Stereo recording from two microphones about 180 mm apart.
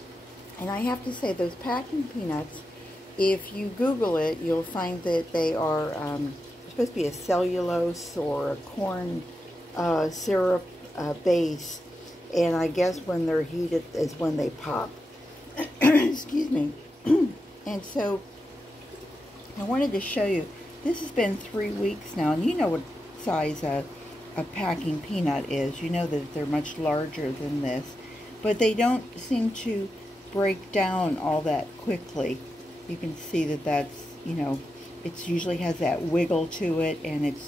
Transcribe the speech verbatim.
And I have to say, those packing peanuts, if you Google it, you'll find that they are um, supposed to be a cellulose or a corn uh, syrup uh, base. And I guess when they're heated is when they pop. Excuse me. And so I wanted to show you, this has been three weeks now, and you know what size a, a packing peanut is. You know that they're much larger than this. But they don't seem to break down all that quickly. You can see that that's, you know, it usually has that wiggle to it, and it's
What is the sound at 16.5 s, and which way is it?
Speech, 5° left (ahead or behind).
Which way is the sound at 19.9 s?
10° left (ahead or behind).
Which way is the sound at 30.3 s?
20° left (ahead or behind).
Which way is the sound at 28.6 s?
5° left (ahead or behind).